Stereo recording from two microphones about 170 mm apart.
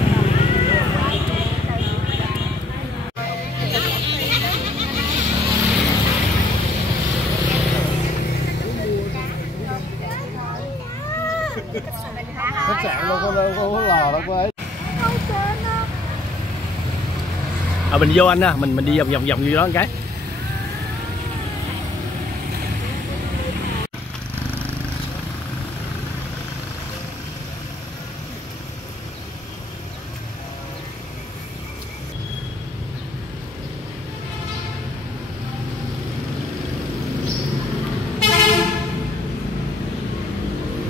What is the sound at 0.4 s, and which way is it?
Vehicle, 35° left (ahead or behind).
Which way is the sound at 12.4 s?
15° right (ahead or behind).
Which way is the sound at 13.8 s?
30° left (ahead or behind).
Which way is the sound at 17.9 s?
5° left (ahead or behind).